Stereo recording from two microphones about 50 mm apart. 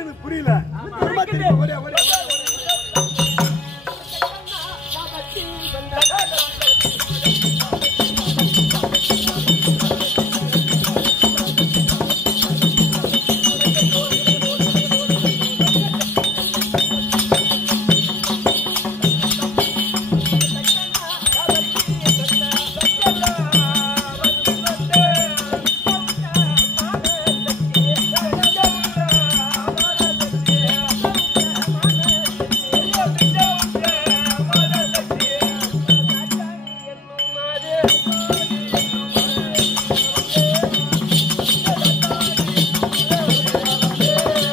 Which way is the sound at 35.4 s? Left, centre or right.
Left.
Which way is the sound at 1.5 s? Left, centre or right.
Right.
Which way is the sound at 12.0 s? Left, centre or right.
Left.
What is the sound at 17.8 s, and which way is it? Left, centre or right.
Music, left.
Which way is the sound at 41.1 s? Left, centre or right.
Centre.